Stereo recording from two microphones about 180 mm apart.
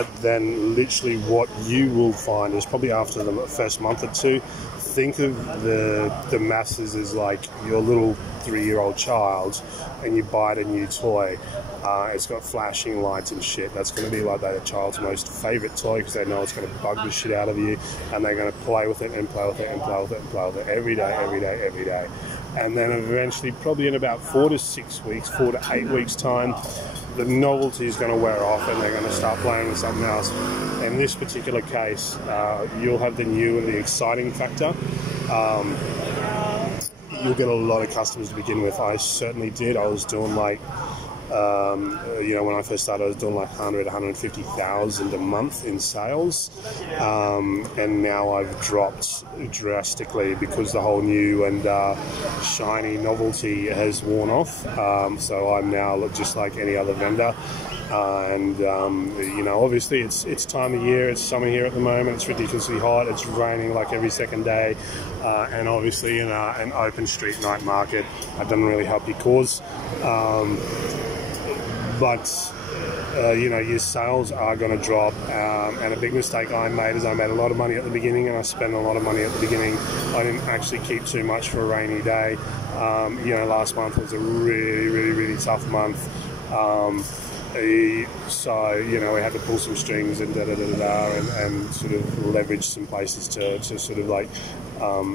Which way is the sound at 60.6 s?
50° left (ahead or behind).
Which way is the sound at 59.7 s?
70° left (ahead or behind).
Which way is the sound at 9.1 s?
35° left (ahead or behind).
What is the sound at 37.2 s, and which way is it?
Speech, 25° left (ahead or behind).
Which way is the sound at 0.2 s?
15° left (ahead or behind).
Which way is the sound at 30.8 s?
40° left (ahead or behind).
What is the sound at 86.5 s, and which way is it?
Speech, 40° left (ahead or behind).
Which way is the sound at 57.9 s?
30° left (ahead or behind).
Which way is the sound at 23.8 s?
40° left (ahead or behind).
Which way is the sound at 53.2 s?
55° left (ahead or behind).